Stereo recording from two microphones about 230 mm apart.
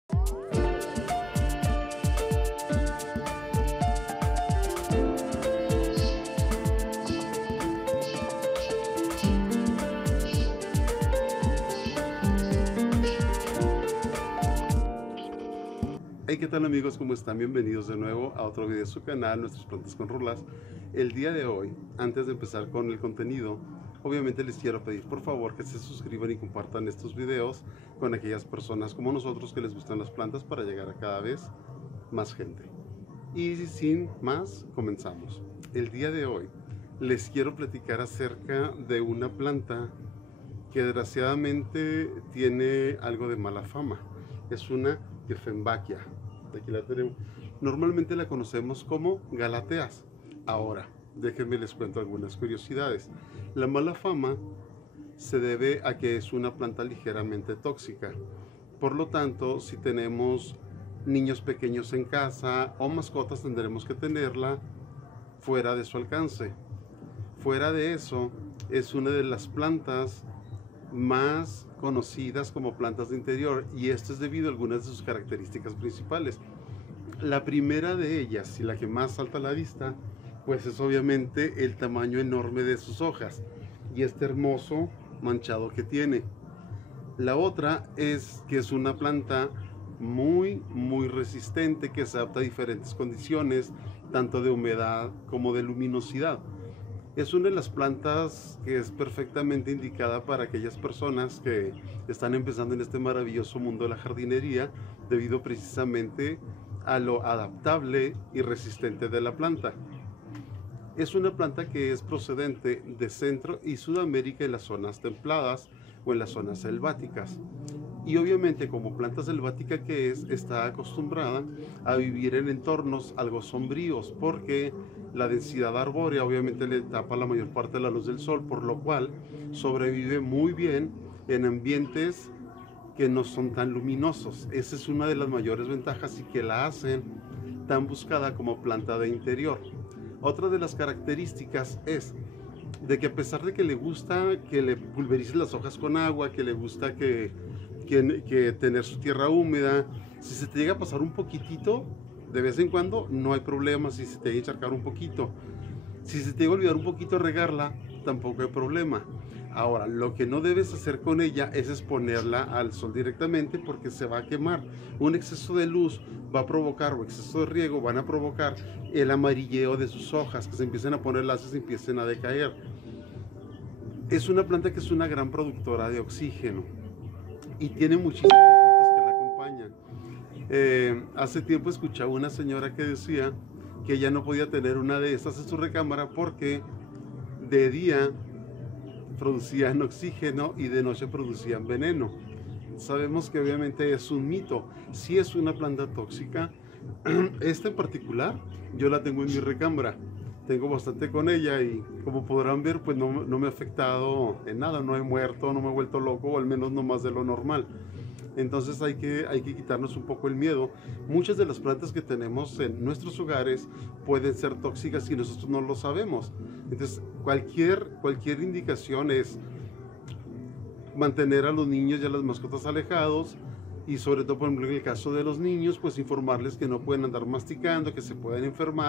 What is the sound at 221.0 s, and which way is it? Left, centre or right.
A man's voice, left.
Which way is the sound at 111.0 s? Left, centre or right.
Left.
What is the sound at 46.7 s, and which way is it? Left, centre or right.
Speech, left.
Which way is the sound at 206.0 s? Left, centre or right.
Left.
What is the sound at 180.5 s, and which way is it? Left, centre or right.
A man's voice, left.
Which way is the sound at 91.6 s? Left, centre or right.
Left.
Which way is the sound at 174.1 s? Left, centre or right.
Left.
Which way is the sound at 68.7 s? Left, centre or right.
Left.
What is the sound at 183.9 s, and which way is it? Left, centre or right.
A man's voice, left.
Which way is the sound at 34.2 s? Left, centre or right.
Left.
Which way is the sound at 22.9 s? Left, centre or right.
Left.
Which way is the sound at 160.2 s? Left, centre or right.
Left.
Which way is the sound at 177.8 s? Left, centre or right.
Left.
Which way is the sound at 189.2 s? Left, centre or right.
Left.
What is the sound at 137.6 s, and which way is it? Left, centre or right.
Speech, left.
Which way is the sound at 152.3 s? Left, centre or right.
Left.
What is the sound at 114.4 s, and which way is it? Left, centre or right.
A man's voice, left.